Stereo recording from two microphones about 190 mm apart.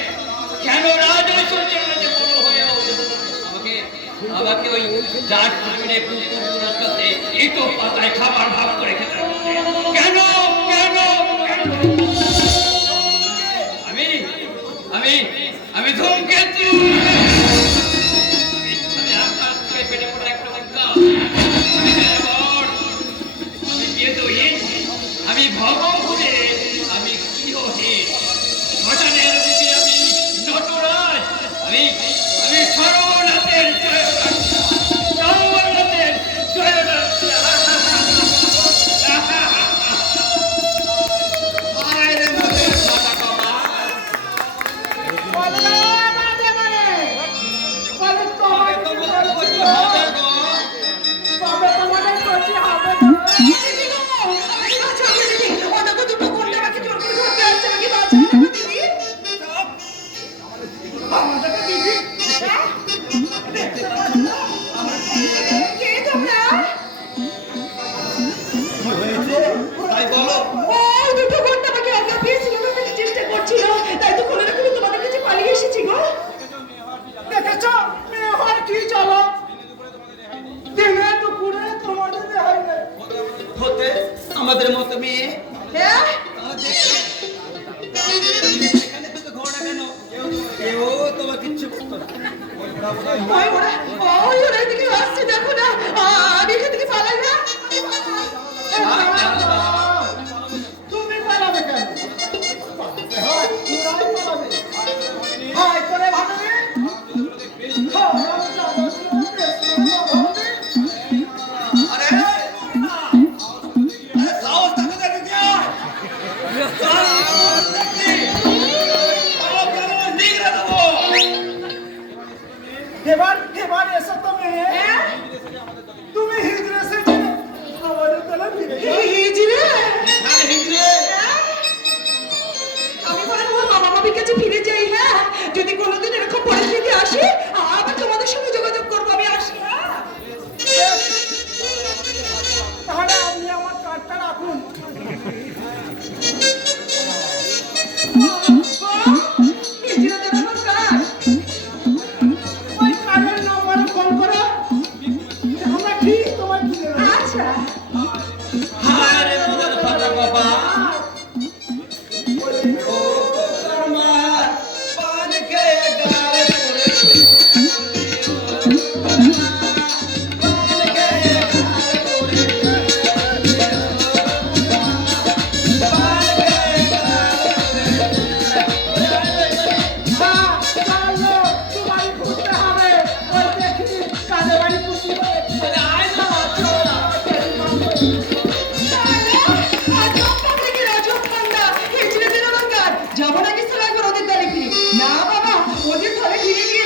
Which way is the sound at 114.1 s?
55° left (ahead or behind).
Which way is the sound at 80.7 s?
55° left (ahead or behind).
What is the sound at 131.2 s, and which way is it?
Music, 50° left (ahead or behind).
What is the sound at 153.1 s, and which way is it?
Music, 55° left (ahead or behind).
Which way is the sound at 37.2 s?
50° left (ahead or behind).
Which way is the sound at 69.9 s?
50° left (ahead or behind).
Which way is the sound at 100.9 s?
50° left (ahead or behind).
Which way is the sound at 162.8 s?
60° left (ahead or behind).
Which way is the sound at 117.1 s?
55° left (ahead or behind).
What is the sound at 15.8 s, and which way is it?
Music, 55° left (ahead or behind).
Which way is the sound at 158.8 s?
60° left (ahead or behind).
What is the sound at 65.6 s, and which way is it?
Music, 50° left (ahead or behind).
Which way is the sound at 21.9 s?
55° left (ahead or behind).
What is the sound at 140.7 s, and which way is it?
Music, 55° left (ahead or behind).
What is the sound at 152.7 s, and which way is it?
Music, 55° left (ahead or behind).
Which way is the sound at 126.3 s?
55° left (ahead or behind).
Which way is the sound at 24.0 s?
55° left (ahead or behind).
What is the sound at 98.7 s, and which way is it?
Music, 55° left (ahead or behind).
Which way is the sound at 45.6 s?
55° left (ahead or behind).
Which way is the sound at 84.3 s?
55° left (ahead or behind).